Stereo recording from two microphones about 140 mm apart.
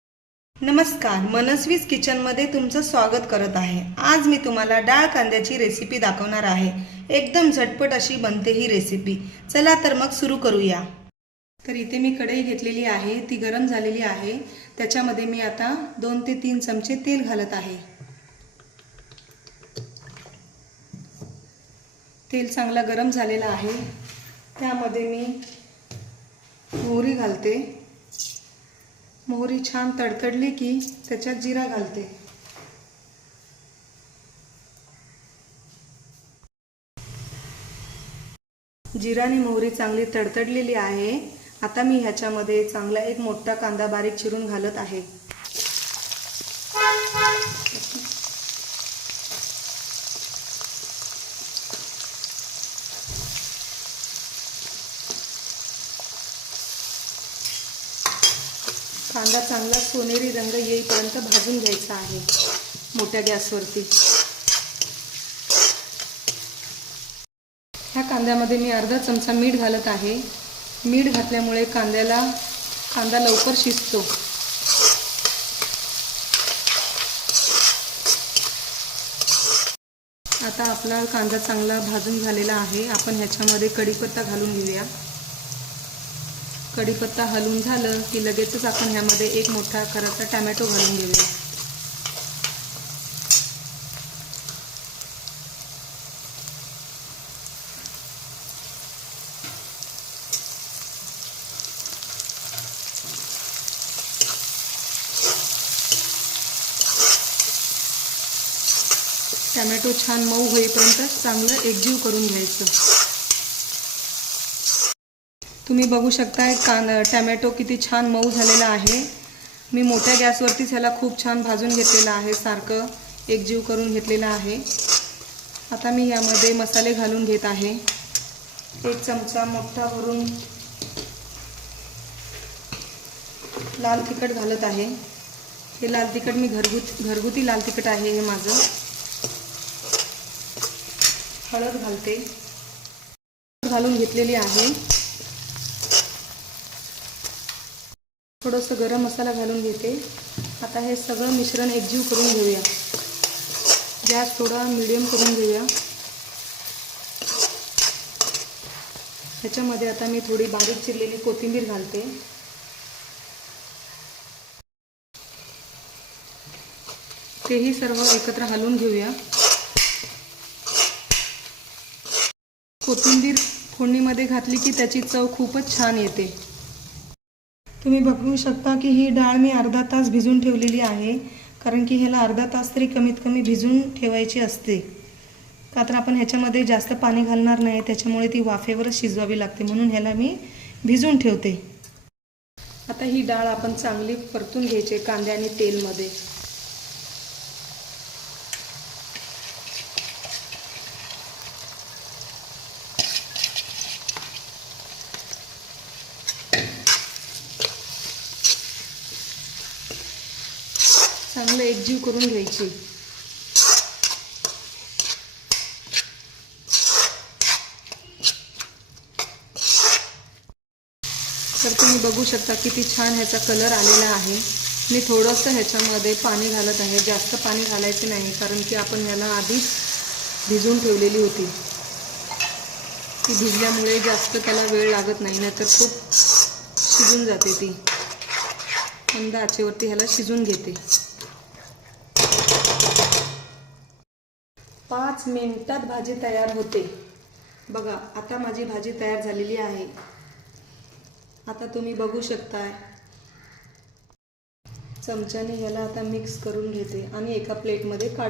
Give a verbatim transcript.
नमस्कार, मनस्वीज किचनमध्ये तुमचं स्वागत करत आहे। आज मी तुम्हाला डाळ कांद्याची रेसिपी दाखवणार आहे। एकदम झटपट अशी बनते ही रेसिपी। चला तर मग सुरू करूया। तर इथे मी कढई घेतलेली आहे, ती गरम झालेली आहे। त्याच्यामध्ये मी आता दोन ते तीन चमचे तेल घालत आहे। तेल चांगला गरम झालेला आहे। त्यामध्ये मी मोहरी घालते। मोहरी छान तडतडली की त्याच्यात जिरा घालते। जिराने मोहरी चांगली तडतडलेली आहे। आता मी ह्याच्यामध्ये चांगला एक मोठा कांदा बारीक चिरून घालत आहे। कांदा चांगला सोनेरी रंग येईपर्यंत भाजून घ्यायचा आहे मोठ्या गॅसवरती। ह्या कांद्यामध्ये मी अर्धा चमचा मीठ घालत आहे। मीठ घातल्यामुळे कांद्याला कांदा लवकर शिजतो। आता आपला कांदा चांगला भाजून झालेला आहे। आपण ह्याच्यामध्ये कढीपत्ता घालून घेऊया। कढीपत्ता हलवून झालं की लगेचच आपण ह्यामध्ये एक मोठा आकाराचा टोमॅटो घालून घेऊया। टोमॅटो छान मऊ होईपर्यंत चांगलं एकजीव करून घ्यायचं। तुम्ही बघू शकता कांदा टोमॅटो किती छान मऊ झालेला आहे। मी मोठ्या गॅसवरतीच ह्याला खूप छान भाजून घेतलेला आहे, सारखं एकजीव करून घेतलेला आहे। आता मी यामध्ये मसाले घालून घेत आहे। एक चमचा मोठा भरून लाल तिखट घालत आहे। हे लाल तिखट मी घरगुती घरगुती लाल तिखट आहे हे माझं। हळद घालते, घालून घेतलेली आहे। थोडंसं गरम मसाला घालून घेते। आता हे सगळं मिश्रण एकजीव करून घेऊया। गॅस थोडा मीडियम करून घेऊया। ह्याच्यामध्ये आता मी थोडी बारीक चिरलेली कोथिंबीर घालते। तेही सर्व एकत्र हलवून घेऊया। कोथिंबीर फोडणीमध्ये घातली की त्याची चव खूपच छान येते। तुम्ही बघू शकता की ही डाळ मी अर्धा तास भिजून ठेवलेली आहे, कारण की ह्याला अर्धा तास तरी कमीत कमी भिजून ठेवायची असते। का तर आपण ह्याच्यामध्ये जास्त पाणी घालणार नाही, त्याच्यामुळे ती वाफेवरच शिजवावी लागते, म्हणून ह्याला मी भिजून ठेवते। आता ही डाळ आपण चांगली परतून घ्यायची कांद्या आणि तेलमध्ये। चांगलं एकजीव करून घ्यायची। तर तुम्ही बघू शकता किती छान ह्याचा कलर आलेला आहे। मी थोडंसं ह्याच्यामध्ये पाणी घालत आहे, जास्त पाणी घालायचं नाही, कारण की आपण ह्याला आधीच भिजवून ठेवलेली होती। ती भिजल्यामुळे जास्त त्याला वेळ लागत नाही, नाहीतर खूप शिजून जाते ती। मंद आचेवरती ह्याला शिजून घेते। पाच मिनिटात भाजी तयार होते। बघा, आता माझी भाजी तयार झालेली आहे। आता तुम्ही बघू शकताय। चमच्याने ह्याला आता मिक्स करून घेते आणि एका प्लेटमध्ये काढ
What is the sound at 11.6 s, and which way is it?
A woman's voice, 90° right.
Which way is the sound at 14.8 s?
90° right.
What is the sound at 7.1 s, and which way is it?
A woman's voice, 65° right (ahead or behind).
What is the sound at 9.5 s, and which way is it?
A woman's voice, 60° right (ahead or behind).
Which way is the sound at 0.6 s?
65° right (ahead or behind).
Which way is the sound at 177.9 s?
65° right (ahead or behind).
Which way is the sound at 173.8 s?
90° right.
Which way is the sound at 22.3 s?
90° right.